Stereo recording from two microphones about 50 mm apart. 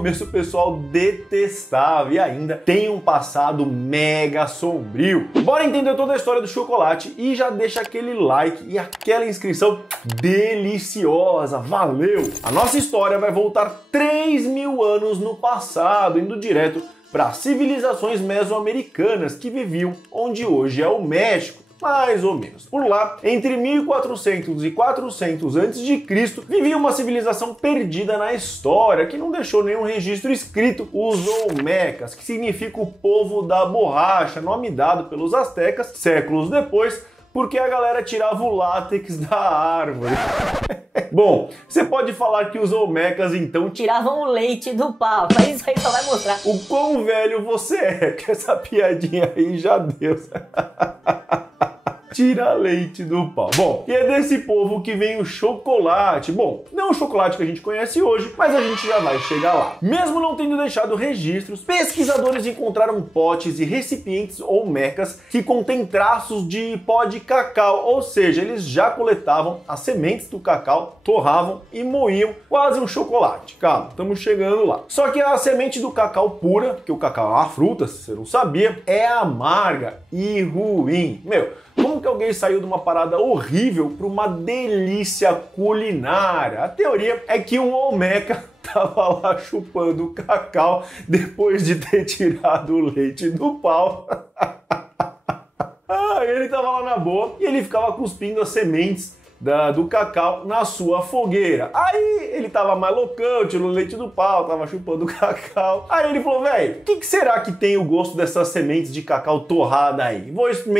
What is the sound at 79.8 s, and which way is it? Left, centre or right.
Speech, centre.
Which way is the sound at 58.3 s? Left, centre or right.
Centre.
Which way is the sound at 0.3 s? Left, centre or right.
Centre.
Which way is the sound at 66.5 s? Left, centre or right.
Centre.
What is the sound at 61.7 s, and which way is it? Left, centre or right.
Speech, centre.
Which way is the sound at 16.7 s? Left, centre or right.
Centre.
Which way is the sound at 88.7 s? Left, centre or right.
Centre.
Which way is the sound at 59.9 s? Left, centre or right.
Centre.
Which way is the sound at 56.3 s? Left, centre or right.
Left.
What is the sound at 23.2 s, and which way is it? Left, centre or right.
Speech, centre.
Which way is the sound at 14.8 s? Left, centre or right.
Centre.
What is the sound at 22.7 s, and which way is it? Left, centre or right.
Speech, left.